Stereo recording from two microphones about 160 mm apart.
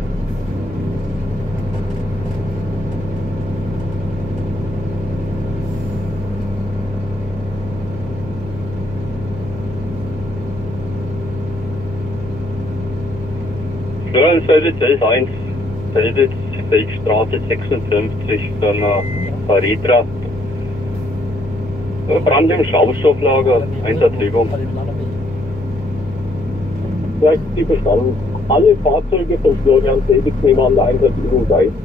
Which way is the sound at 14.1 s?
30° left (ahead or behind).